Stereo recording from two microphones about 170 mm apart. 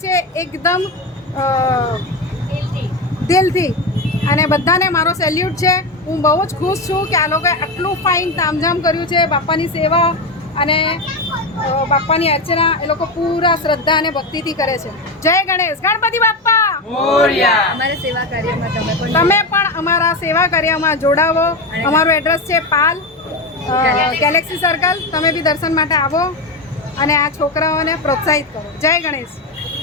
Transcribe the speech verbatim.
એકદમ દિલથી અને બધાને મારો સેલ્યુટ છે. હું બહુ જ ખુશ છું કે આ લોકોએ આટલું ફાઇન તામઝામ કર્યું છે. બાપાની સેવા અને બાપાની અર્ચના એ લોકો પૂરા શ્રદ્ધા અને ભક્તિથી કરે છે. જય ગણેશ, ગણપતિ બાપ્પા મોરયા. અમારા સેવા કાર્યમાં તમે પણ તમે પણ અમારા સેવા કાર્યમાં જોડાવો. અમારું એડ્રેસ છે પાલ ગેલેક્સી સર્કલ. તમે બી દર્શન માટે આવો અને આ છોકરાઓને પ્રોત્સાહિત કરો. જય ગણેશ.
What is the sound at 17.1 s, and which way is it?
Speech, centre (ahead or behind).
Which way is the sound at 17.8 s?
90° right.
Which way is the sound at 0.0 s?
15° left (ahead or behind).